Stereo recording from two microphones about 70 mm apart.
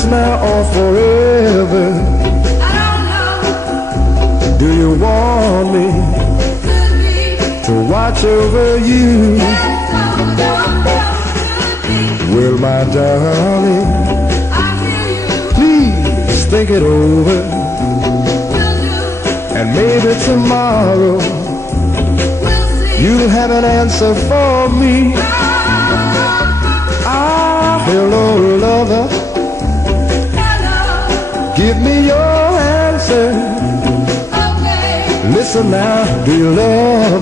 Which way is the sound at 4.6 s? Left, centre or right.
Left.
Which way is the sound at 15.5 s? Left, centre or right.
Left.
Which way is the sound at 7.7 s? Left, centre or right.
Left.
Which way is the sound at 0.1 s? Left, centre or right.
Left.